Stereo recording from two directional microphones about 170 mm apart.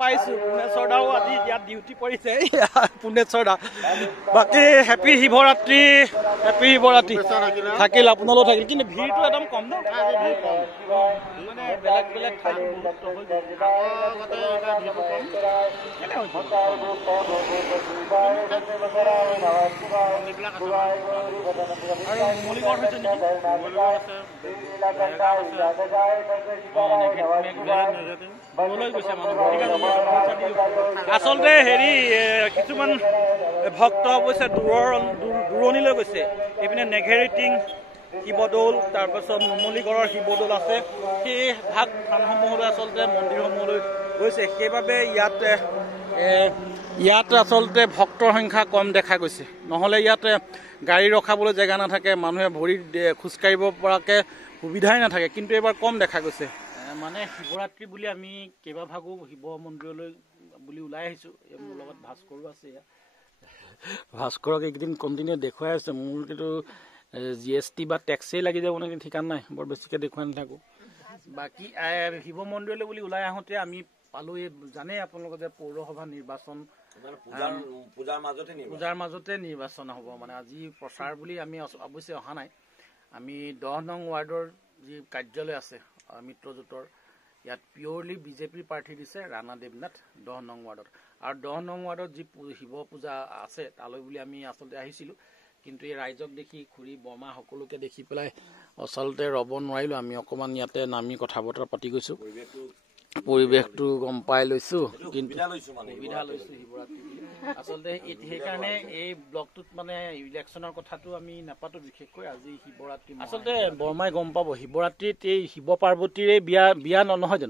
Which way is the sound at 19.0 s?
55° right (ahead or behind).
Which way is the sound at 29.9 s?
15° right (ahead or behind).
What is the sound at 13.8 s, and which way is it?
A man's voice, 5° right (ahead or behind).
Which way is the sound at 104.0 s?
15° left (ahead or behind).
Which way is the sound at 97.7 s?
50° right (ahead or behind).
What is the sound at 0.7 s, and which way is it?
A man's voice, 5° left (ahead or behind).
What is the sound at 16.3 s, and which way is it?
Speech, 35° right (ahead or behind).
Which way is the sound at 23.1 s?
25° right (ahead or behind).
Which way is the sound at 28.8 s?
5° left (ahead or behind).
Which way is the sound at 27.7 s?
10° right (ahead or behind).